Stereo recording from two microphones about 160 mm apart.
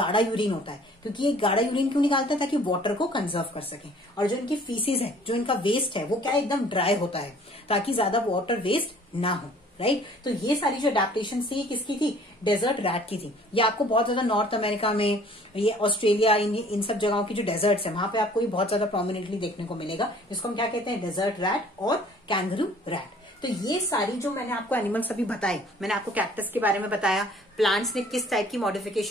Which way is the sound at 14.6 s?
35° left (ahead or behind).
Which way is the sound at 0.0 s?
30° left (ahead or behind).